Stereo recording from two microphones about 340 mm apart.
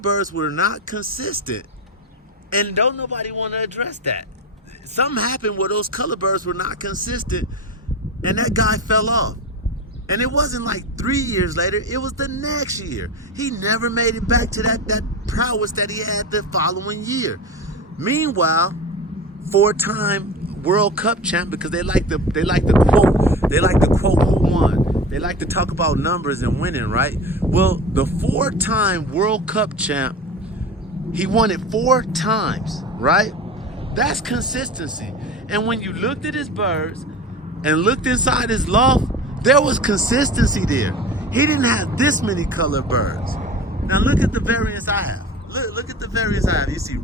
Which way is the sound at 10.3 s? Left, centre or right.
Centre.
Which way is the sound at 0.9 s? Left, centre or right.
Left.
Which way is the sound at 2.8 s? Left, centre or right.
Centre.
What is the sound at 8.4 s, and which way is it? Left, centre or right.
A man's voice, centre.